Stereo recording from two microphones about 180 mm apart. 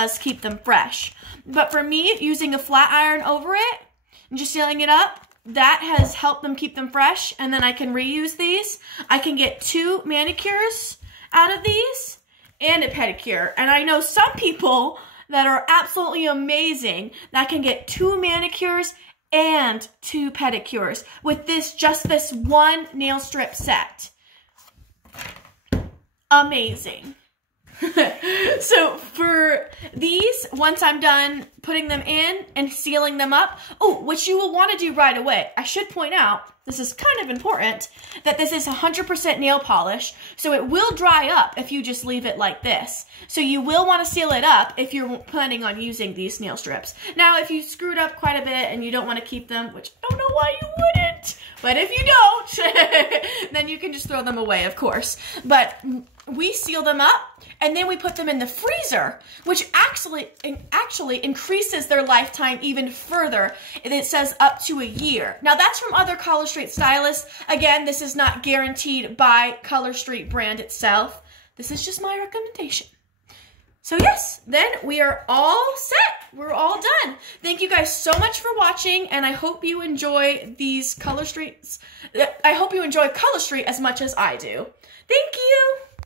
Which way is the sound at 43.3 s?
50° right (ahead or behind).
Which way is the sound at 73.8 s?
55° right (ahead or behind).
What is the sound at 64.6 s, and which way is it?
Speech, 55° right (ahead or behind).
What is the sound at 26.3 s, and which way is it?
Speech, 50° right (ahead or behind).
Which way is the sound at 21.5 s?
55° right (ahead or behind).